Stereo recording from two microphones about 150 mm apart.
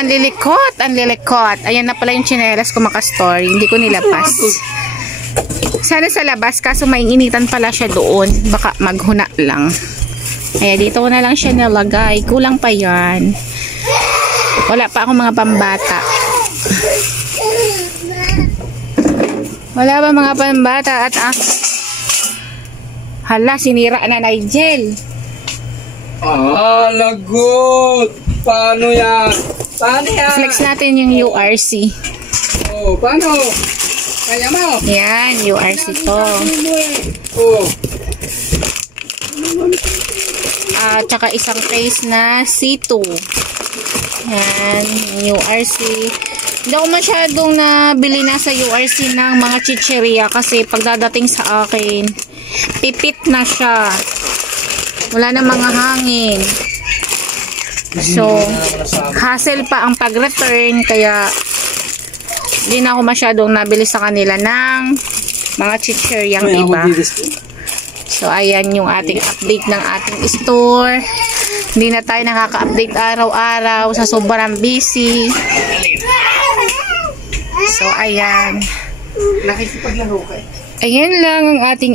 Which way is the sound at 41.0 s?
45° right (ahead or behind).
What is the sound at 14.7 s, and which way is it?
Speech, 35° right (ahead or behind).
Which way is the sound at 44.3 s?
50° right (ahead or behind).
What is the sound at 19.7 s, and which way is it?
Speech, 30° right (ahead or behind).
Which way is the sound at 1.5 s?
5° right (ahead or behind).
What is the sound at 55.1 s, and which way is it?
Speech, 25° right (ahead or behind).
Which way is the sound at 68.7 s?
50° right (ahead or behind).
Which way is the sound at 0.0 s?
25° right (ahead or behind).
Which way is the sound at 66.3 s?
25° right (ahead or behind).